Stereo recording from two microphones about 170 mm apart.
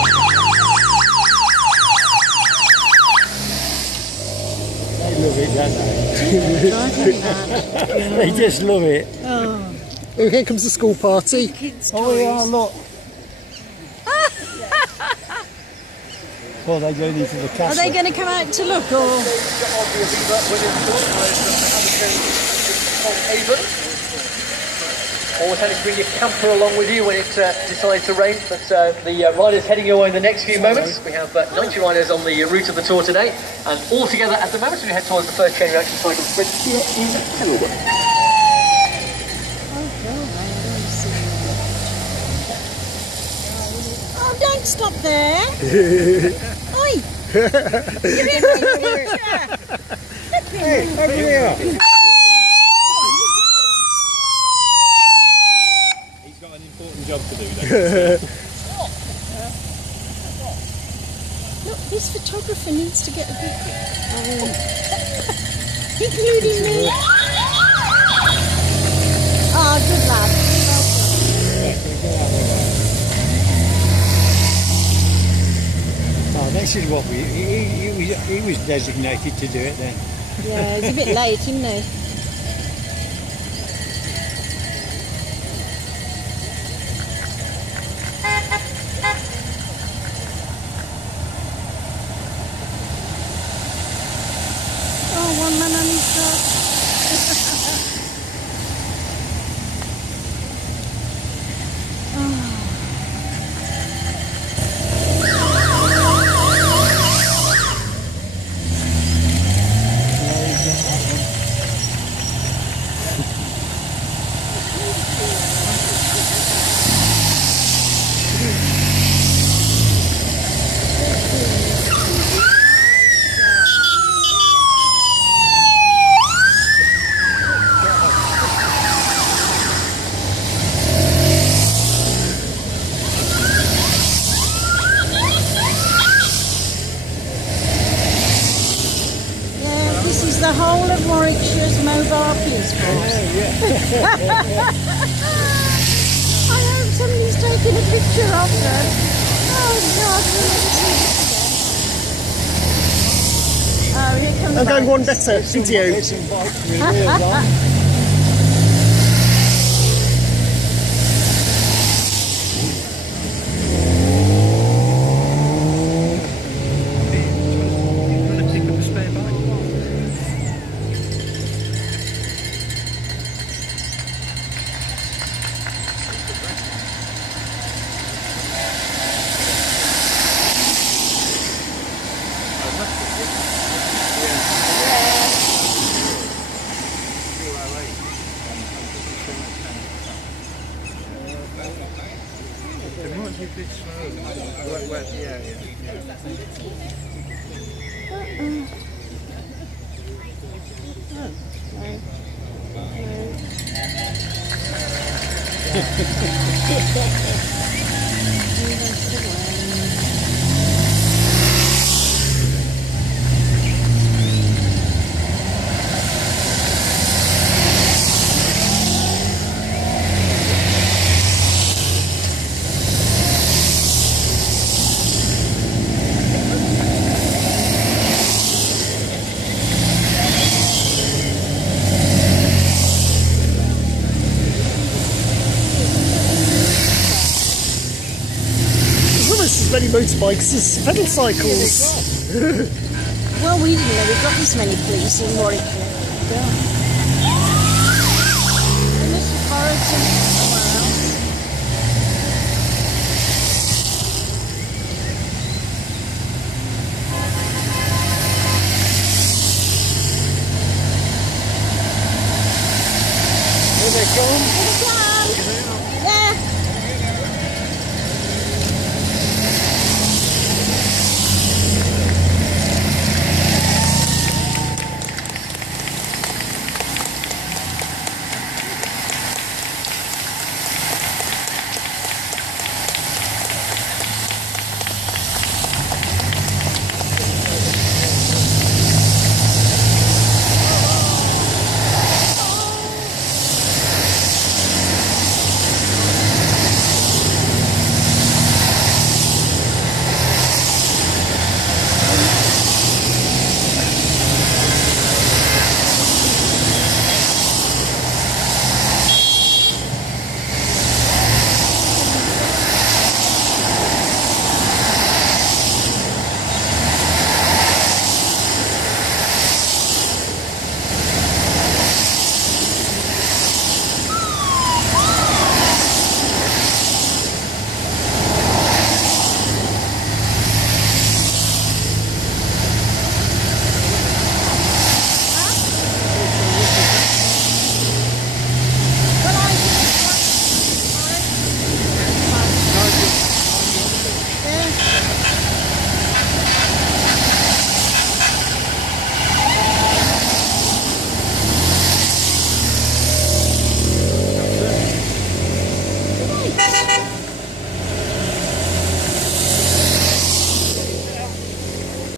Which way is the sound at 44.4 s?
35° right (ahead or behind).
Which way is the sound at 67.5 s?
25° right (ahead or behind).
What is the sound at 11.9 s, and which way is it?
Speech, 35° left (ahead or behind).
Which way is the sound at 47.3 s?
15° left (ahead or behind).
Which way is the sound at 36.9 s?
45° left (ahead or behind).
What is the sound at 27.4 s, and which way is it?
Speech, 15° right (ahead or behind).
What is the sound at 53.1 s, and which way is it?
Police car, 20° right (ahead or behind).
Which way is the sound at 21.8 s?
40° right (ahead or behind).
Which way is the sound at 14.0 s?
10° right (ahead or behind).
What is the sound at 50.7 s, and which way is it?
Speech, 55° left (ahead or behind).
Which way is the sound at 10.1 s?
25° left (ahead or behind).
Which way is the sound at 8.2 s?
50° left (ahead or behind).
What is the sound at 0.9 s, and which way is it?
Emergency vehicle, 25° right (ahead or behind).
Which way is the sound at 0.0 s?
25° right (ahead or behind).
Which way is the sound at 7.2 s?
50° left (ahead or behind).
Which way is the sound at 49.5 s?
15° left (ahead or behind).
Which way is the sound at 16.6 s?
40° left (ahead or behind).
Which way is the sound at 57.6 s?
15° left (ahead or behind).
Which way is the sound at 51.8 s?
25° right (ahead or behind).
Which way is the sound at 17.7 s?
15° right (ahead or behind).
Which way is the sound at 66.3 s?
30° right (ahead or behind).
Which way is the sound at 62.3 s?
30° right (ahead or behind).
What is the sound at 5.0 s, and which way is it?
Vehicle, 50° left (ahead or behind).